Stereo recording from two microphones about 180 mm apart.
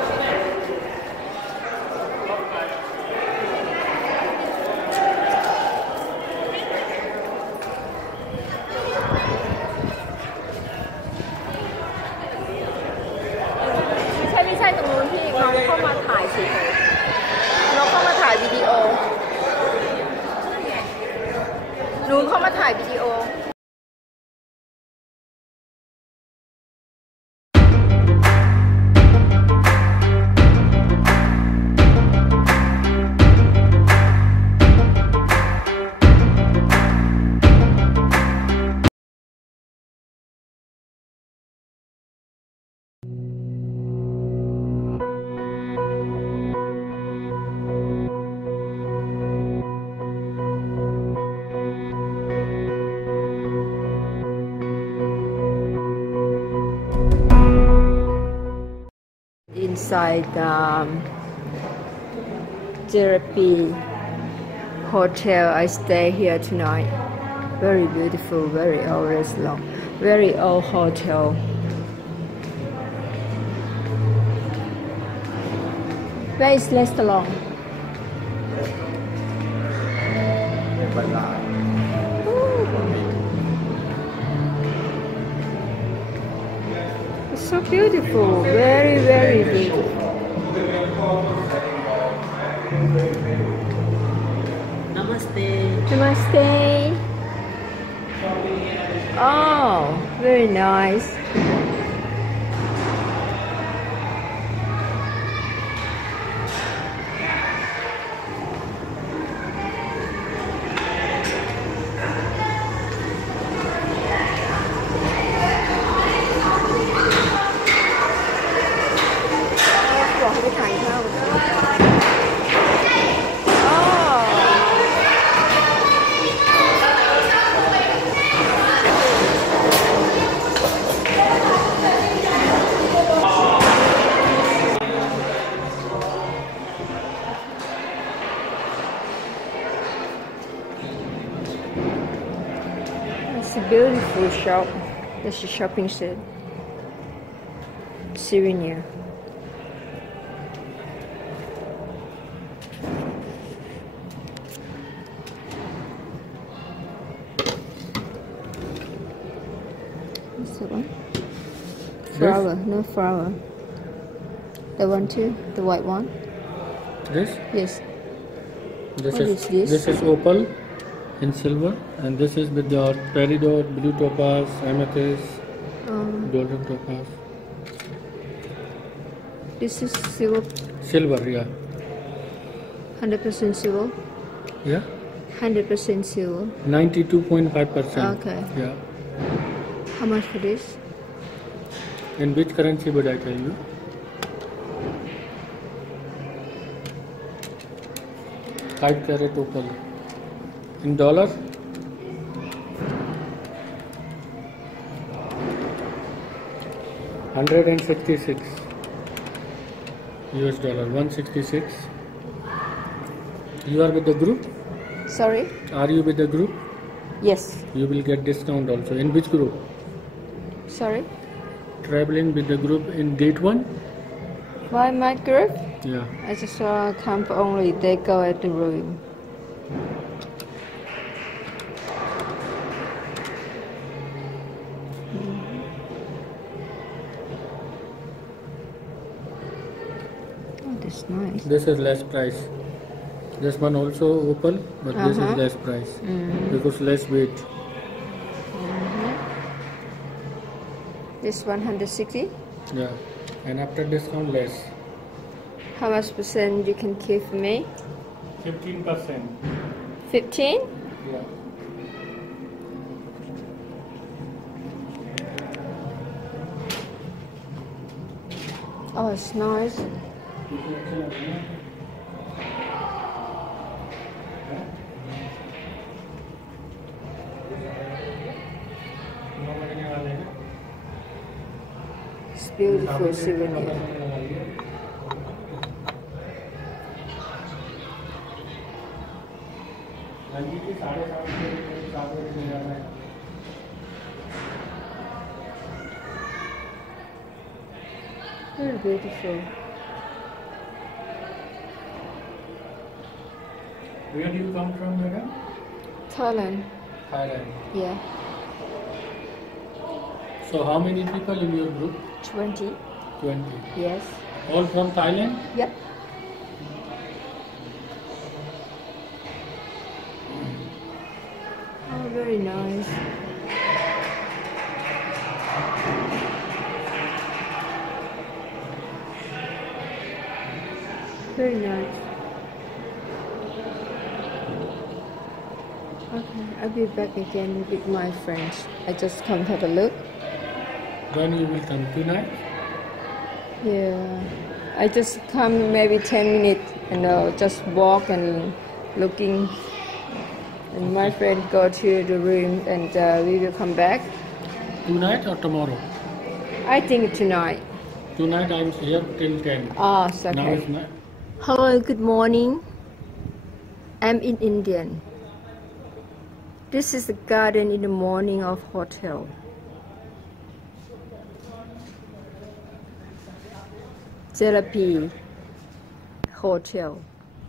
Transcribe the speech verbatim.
หนูเข้ามาถ่ายวิดีโอinside the Therapy Hotel. I stay here tonight. Very beautiful, very old restaurant, very old hotel. Where is restaurant? It's so beautiful, very, very beautiful. Namaste. Namaste. Oh, very nice. It's a beautiful shop. That's a shopping set. Souvenir. What's the one? Flower, this? No flower. The one too, the white one. This? Yes. This what is, is this? This is opal in silver, and this is with your peridot, blue topaz, amethyst, um, golden topaz. This is silver. Silver, yeah. Hundred percent silver. Yeah. Hundred percent silver. Ninety-two point five percent. Okay. Yeah. How much for this? In which currency would I tell you? Five carat opal. In dollars? one hundred sixty-six U S dollar. one sixty-six. You are with the group? Sorry? Are you with the group? Yes. You will get discount also. In which group? Sorry? Traveling with the group in gate one? Why my group? Yeah. I just want to camp only. They go at the room. Nice. This is less price. This one also opal, but uh-huh. this is less price mm-hmm. because less weight. Mm-hmm. This one hundred sixty? Yeah, and after discount less. How much percent you can give me? fifteen percent. fifteen? Yeah. Oh, it's nice. It's beautiful souvenir. Very beautiful. Where do you come from, madam? Thailand. Thailand. Yeah. So how many people in your group? Twenty. Twenty. Yes. All from Thailand? Yep. Oh, very nice. Very nice. Okay, I'll be back again with my friends. I just come have a look. When you will come? Tonight? Yeah. I just come maybe ten minutes and uh, just walk and looking. And my friend go to the room and uh, we will come back. Tonight or tomorrow? I think tonight. Tonight I'm here till ten. Ah, oh, okay. Now it's night. Hello, good morning. I'm in Indian. This is the garden in the morning of hotel. Therapy Hotel.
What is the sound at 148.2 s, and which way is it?
Speech, 5° left (ahead or behind).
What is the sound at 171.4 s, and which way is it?
Speech, 10° left (ahead or behind).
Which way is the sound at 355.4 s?
5° right (ahead or behind).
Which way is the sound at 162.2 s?
15° right (ahead or behind).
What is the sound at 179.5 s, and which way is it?
A man's voice, 5° right (ahead or behind).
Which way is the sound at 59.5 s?
10° left (ahead or behind).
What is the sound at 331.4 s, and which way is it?
Speech, 5° left (ahead or behind).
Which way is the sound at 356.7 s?
5° left (ahead or behind).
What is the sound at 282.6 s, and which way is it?
A woman's voice, 10° left (ahead or behind).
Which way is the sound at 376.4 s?
15° left (ahead or behind).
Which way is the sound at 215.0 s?
20° right (ahead or behind).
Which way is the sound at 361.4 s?
5° left (ahead or behind).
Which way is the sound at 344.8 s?
25° left (ahead or behind).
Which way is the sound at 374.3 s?
20° left (ahead or behind).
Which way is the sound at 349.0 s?
15° left (ahead or behind).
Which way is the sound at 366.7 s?
10° left (ahead or behind).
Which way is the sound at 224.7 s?
5° right (ahead or behind).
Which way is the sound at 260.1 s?
5° right (ahead or behind).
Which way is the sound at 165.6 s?
25° right (ahead or behind).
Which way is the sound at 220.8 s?
5° right (ahead or behind).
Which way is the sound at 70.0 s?
25° left (ahead or behind).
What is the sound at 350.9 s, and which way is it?
Speech, 20° left (ahead or behind).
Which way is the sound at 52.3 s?
Centre (ahead or behind).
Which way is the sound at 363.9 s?
5° left (ahead or behind).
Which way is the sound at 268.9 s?
15° left (ahead or behind).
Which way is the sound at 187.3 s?
Centre (ahead or behind).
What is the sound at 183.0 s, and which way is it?
Speech, centre (ahead or behind).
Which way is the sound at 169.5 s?
25° right (ahead or behind).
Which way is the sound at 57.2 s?
Centre (ahead or behind).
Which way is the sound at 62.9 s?
25° left (ahead or behind).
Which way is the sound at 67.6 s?
15° left (ahead or behind).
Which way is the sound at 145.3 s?
10° left (ahead or behind).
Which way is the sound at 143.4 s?
10° left (ahead or behind).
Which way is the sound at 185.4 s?
5° right (ahead or behind).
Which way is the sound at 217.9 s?
30° right (ahead or behind).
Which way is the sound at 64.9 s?
5° left (ahead or behind).